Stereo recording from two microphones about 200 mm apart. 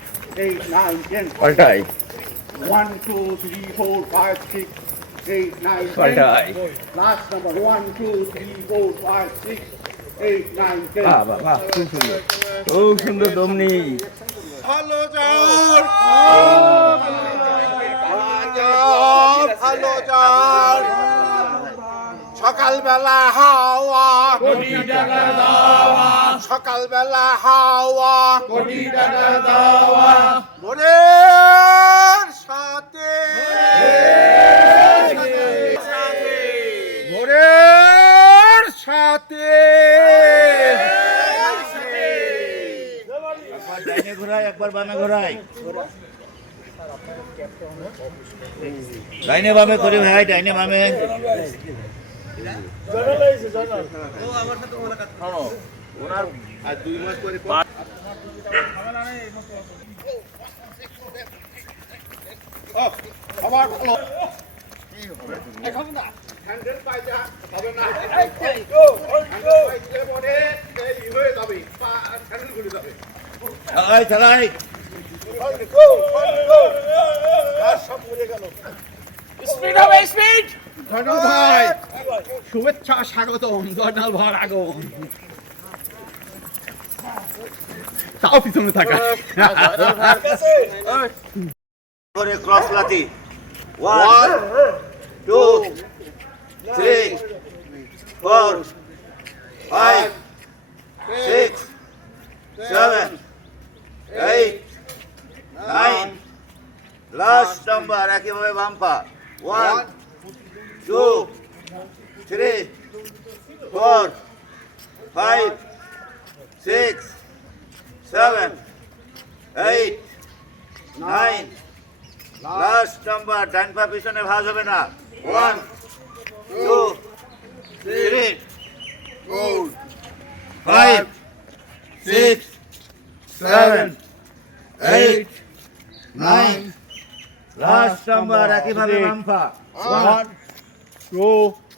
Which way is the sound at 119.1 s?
20° left (ahead or behind).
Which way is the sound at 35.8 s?
10° right (ahead or behind).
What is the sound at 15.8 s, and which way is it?
Speech, 60° right (ahead or behind).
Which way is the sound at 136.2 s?
20° left (ahead or behind).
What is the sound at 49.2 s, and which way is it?
A man's voice, 60° right (ahead or behind).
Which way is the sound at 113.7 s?
15° left (ahead or behind).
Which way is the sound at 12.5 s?
60° left (ahead or behind).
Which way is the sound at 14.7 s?
40° right (ahead or behind).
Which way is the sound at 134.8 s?
15° left (ahead or behind).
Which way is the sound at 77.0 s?
40° left (ahead or behind).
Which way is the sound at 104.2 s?
15° left (ahead or behind).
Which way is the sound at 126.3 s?
40° left (ahead or behind).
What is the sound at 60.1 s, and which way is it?
Run, 45° left (ahead or behind).